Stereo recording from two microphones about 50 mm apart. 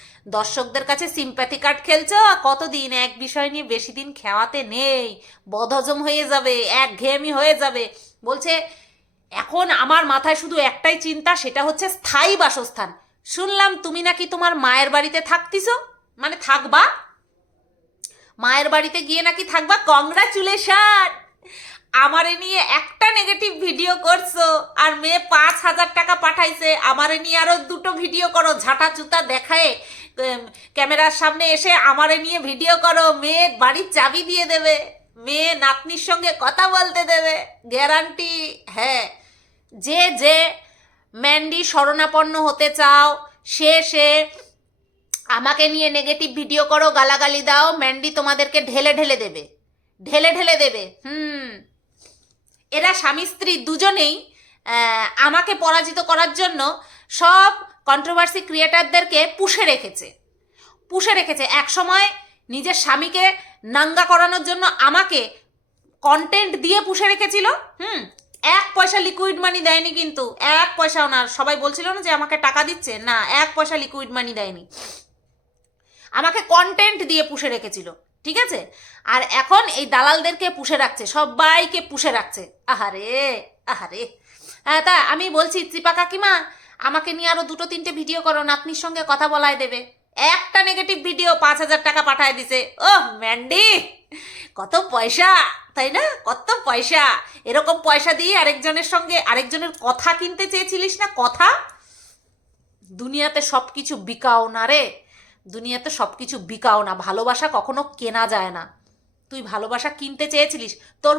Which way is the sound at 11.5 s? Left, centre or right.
Left.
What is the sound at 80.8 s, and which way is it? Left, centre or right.
A woman's voice, left.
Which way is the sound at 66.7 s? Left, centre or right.
Left.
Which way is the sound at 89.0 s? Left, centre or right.
Centre.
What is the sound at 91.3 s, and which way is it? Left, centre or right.
Speech, centre.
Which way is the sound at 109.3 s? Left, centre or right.
Centre.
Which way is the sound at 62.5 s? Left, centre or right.
Left.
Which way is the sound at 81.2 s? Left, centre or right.
Centre.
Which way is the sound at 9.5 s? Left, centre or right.
Centre.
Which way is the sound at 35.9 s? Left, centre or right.
Left.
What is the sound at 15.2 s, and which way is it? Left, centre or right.
A woman's voice, centre.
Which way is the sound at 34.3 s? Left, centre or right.
Centre.